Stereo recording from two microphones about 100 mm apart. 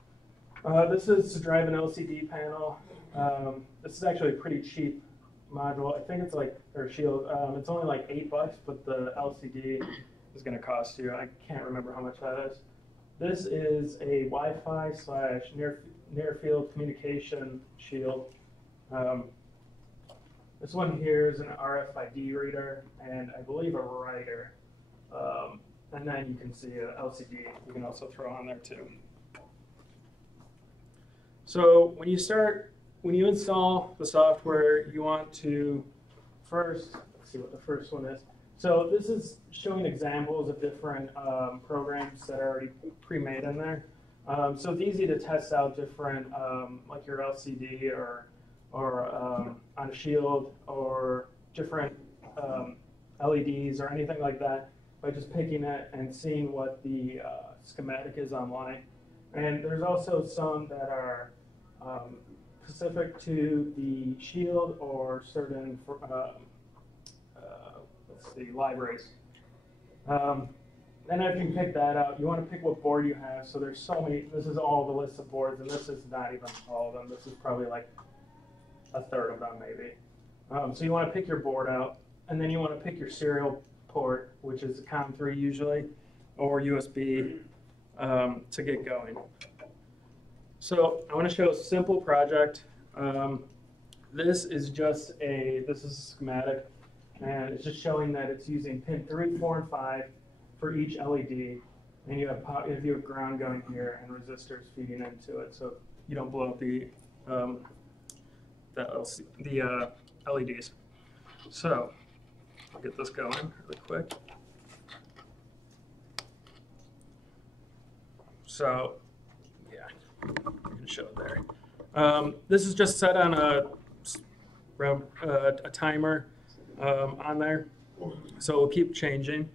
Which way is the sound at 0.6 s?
15° left (ahead or behind).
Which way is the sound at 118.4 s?
5° left (ahead or behind).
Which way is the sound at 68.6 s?
10° left (ahead or behind).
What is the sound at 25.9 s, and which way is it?
A man's voice, 15° left (ahead or behind).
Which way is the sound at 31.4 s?
10° right (ahead or behind).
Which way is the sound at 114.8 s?
Centre (ahead or behind).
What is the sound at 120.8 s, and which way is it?
Speech, centre (ahead or behind).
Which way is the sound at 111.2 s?
Centre (ahead or behind).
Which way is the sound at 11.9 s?
15° left (ahead or behind).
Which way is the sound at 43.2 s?
10° left (ahead or behind).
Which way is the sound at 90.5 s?
10° right (ahead or behind).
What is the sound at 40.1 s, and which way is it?
Speech, 30° left (ahead or behind).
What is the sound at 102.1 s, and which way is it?
Speech, 25° left (ahead or behind).